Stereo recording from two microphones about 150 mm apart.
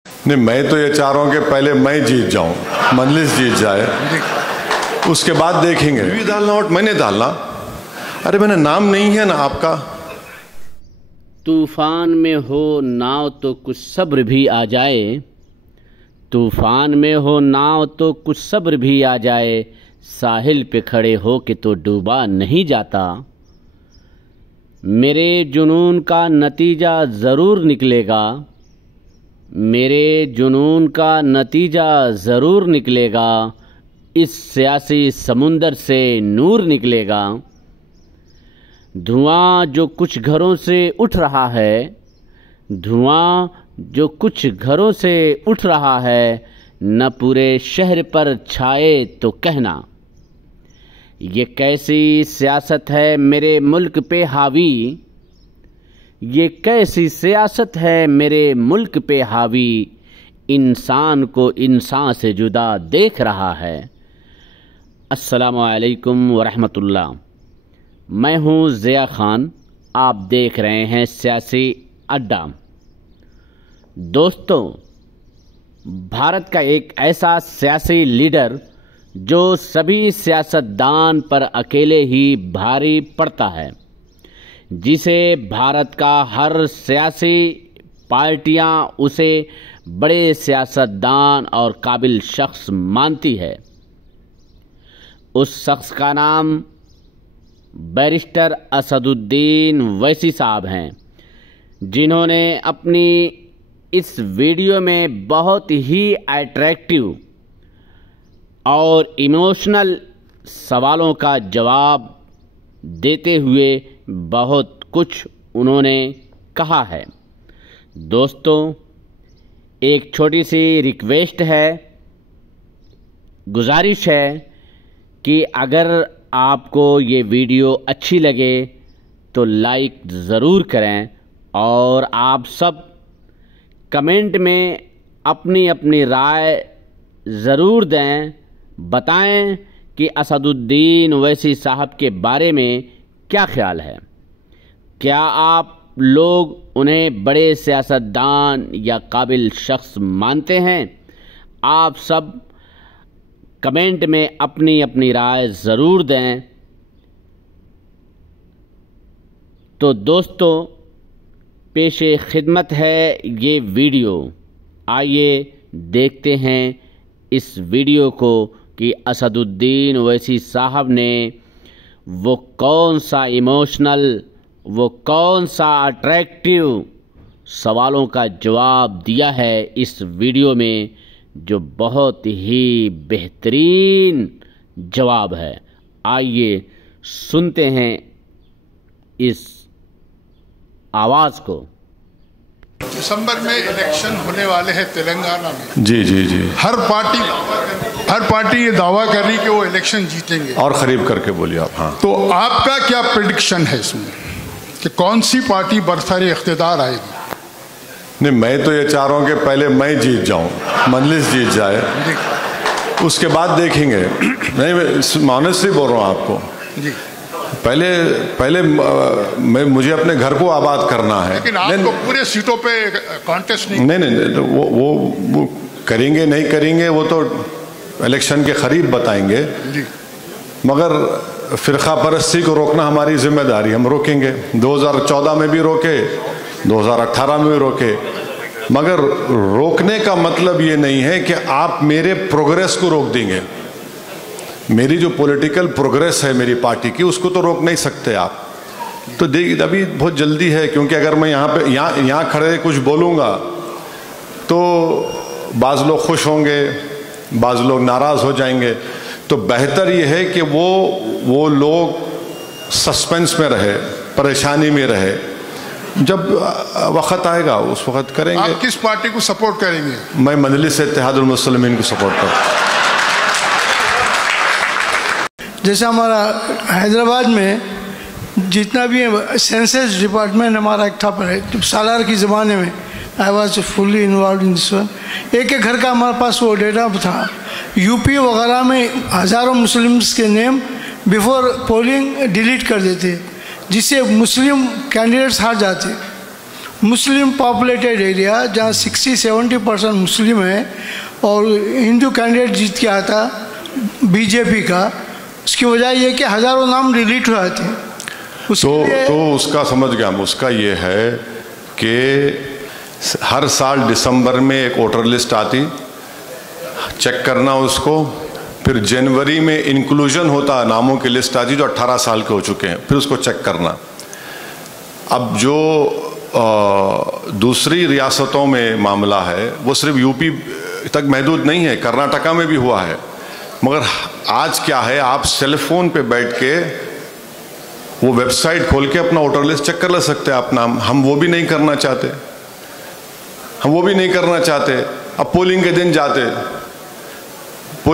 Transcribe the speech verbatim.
नहीं, मैं तो ये चाह रहा हूं कि पहले मैं जीत जाऊं, मजलिस जीत जाए, उसके बाद देखेंगे। भी डालना और मैंने डालना, अरे मैंने नाम नहीं है ना आपका। तूफान में हो नाव तो कुछ सब्र भी आ जाए, तूफान में हो नाव तो कुछ सब्र भी आ जाए, साहिल पे खड़े हो के तो डूबा नहीं जाता। मेरे जुनून का नतीजा ज़रूर निकलेगा, मेरे जुनून का नतीजा ज़रूर निकलेगा, इस सियासी समुंदर से नूर निकलेगा। धुआं जो कुछ घरों से उठ रहा है, धुआं जो कुछ घरों से उठ रहा है, न पूरे शहर पर छाए तो कहना। ये कैसी सियासत है मेरे मुल्क पे हावी, ये कैसी सियासत है मेरे मुल्क पे हावी, इंसान को इंसान से जुदा देख रहा है। अस्सलामु अलैकुम वरहमतुल्लाह। मैं हूँ ज़िया खान, आप देख रहे हैं सियासी अड्डा। दोस्तों, भारत का एक ऐसा सियासी लीडर जो सभी सियासतदान पर अकेले ही भारी पड़ता है, जिसे भारत का हर सियासी पार्टियां उसे बड़े सियासतदान और काबिल शख्स मानती है। उस शख्स का नाम बैरिस्टर असदुद्दीन वैसी साहब हैं, जिन्होंने अपनी इस वीडियो में बहुत ही अट्रैक्टिव और इमोशनल सवालों का जवाब देते हुए बहुत कुछ उन्होंने कहा है। दोस्तों, एक छोटी सी रिक्वेस्ट है, गुजारिश है कि अगर आपको ये वीडियो अच्छी लगे तो लाइक ज़रूर करें और आप सब कमेंट में अपनी अपनी राय ज़रूर दें, बताएं कि असदुद्दीन वैसी साहब के बारे में क्या ख्याल है। क्या आप लोग उन्हें बड़े सियासतदान या काबिल शख्स मानते हैं? आप सब कमेंट में अपनी अपनी राय ज़रूर दें। तो दोस्तों, पेशे खिदमत है ये वीडियो। आइए देखते हैं इस वीडियो को कि असदुद्दीन वैसी साहब ने वो कौन सा इमोशनल, वो कौन सा अट्रैक्टिव सवालों का जवाब दिया है इस वीडियो में, जो बहुत ही बेहतरीन जवाब है। आइए सुनते हैं इस आवाज़ को। दिसंबर में इलेक्शन होने वाले हैं तेलंगाना में। जी जी जी। हर पार्टी हर पार्टी ये दावा कर रही कि वो इलेक्शन जीतेंगे। और करीब करके बोलिए आप। हाँ, तो आपका क्या प्रेडिक्शन है इसमें कि कौन सी पार्टी बरसरे इख्तिदार आएगी? नहीं, मैं तो ये चाह रहा हूँ कि पहले मैं जीत जाऊँ, मजलिस जीत जाए, उसके बाद देखेंगे। नहीं, ऑनेस्टली बोल रहा हूँ आपको जी। पहले पहले मैं मुझे अपने घर को आबाद करना है। लेकिन आपको पूरे सीटों पे कॉन्टेस्ट नहीं नहीं नहीं तो वो, वो वो करेंगे नहीं करेंगे वो तो इलेक्शन के करीब बताएंगे जी। मगर फिरका परस्ती को रोकना हमारी जिम्मेदारी, हम रोकेंगे। दो हज़ार चौदह में भी रोके, दो हज़ार अठारह में भी रोके। मगर रोकने का मतलब ये नहीं है कि आप मेरे प्रोग्रेस को रोक देंगे। मेरी जो पॉलिटिकल प्रोग्रेस है मेरी पार्टी की, उसको तो रोक नहीं सकते आप। तो देखिए अभी बहुत जल्दी है, क्योंकि अगर मैं यहाँ पे यहाँ यहाँ खड़े कुछ बोलूँगा तो बाज़ लोग खुश होंगे, बाज़ लोग नाराज़ हो जाएंगे। तो बेहतर ये है कि वो वो लोग सस्पेंस में रहे, परेशानी में रहे। जब वक़्त आएगा उस वक़्त करेंगे। आप किस पार्टी को सपोर्ट करेंगे? मैं मजलिस इत्तेहादुल मुस्लिमीन को सपोर्ट करता हूँ। जैसे हमारा हैदराबाद में जितना भी सेंसस डिपार्टमेंट हमारा एक था पहले सालार की ज़माने में, I was fully involve in this one. एक एक घर का हमारे पास वो डेटा था। यूपी वगैरह में हज़ारों मुस्लिम्स के नेम बिफोर पोलिंग डिलीट कर देते, जिससे मुस्लिम कैंडिडेट्स हार जाते। मुस्लिम पॉपुलेटेड एरिया जहाँ सिक्सटी सेवेंटी परसेंट मुस्लिम है और हिंदू कैंडिडेट जीत के आता बीजेपी का, उसकी वजह ये कि हज़ारों नाम डिलीट हुए थे। तो, तो उसका समझ गया हम। उसका ये है कि हर साल दिसंबर में एक वोटर लिस्ट आती, चेक करना उसको, फिर जनवरी में इंक्लूजन होता, नामों की लिस्ट आती जो अट्ठारह साल के हो चुके हैं, फिर उसको चेक करना। अब जो आ, दूसरी रियासतों में मामला है वो सिर्फ यूपी तक महदूद नहीं है, कर्नाटका में भी हुआ है। मगर आज क्या है, आप सेलफोन पे बैठ के वो वेबसाइट खोल के अपना वोटर लिस्ट चेक कर ले सकते हैं आप नाम। हम वो भी नहीं करना चाहते, हम वो भी नहीं करना चाहते। अब पोलिंग के दिन जाते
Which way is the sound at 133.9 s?
30° right (ahead or behind).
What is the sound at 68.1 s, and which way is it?
Speech, 25° right (ahead or behind).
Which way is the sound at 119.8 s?
30° right (ahead or behind).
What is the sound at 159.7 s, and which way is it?
A man's voice, 30° right (ahead or behind).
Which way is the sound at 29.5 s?
30° right (ahead or behind).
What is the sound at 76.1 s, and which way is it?
Speech, 25° right (ahead or behind).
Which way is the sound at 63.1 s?
15° right (ahead or behind).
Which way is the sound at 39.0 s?
35° right (ahead or behind).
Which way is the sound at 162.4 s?
30° right (ahead or behind).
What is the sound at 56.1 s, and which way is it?
Speech, 20° right (ahead or behind).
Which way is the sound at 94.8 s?
30° right (ahead or behind).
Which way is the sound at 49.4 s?
40° right (ahead or behind).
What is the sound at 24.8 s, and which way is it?
Speech, 30° right (ahead or behind).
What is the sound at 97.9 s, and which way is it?
Speech, 30° right (ahead or behind).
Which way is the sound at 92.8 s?
30° right (ahead or behind).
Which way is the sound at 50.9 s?
30° right (ahead or behind).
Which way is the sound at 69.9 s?
20° right (ahead or behind).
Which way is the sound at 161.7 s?
30° right (ahead or behind).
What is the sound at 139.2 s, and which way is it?
A man's voice, 30° right (ahead or behind).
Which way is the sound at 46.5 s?
25° right (ahead or behind).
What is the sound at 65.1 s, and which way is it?
A man's voice, 35° right (ahead or behind).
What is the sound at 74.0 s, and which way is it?
Speech, 30° right (ahead or behind).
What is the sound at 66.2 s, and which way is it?
Speech, 25° right (ahead or behind).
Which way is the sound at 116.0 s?
30° right (ahead or behind).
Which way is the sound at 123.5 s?
35° right (ahead or behind).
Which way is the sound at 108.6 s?
35° right (ahead or behind).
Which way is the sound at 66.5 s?
40° right (ahead or behind).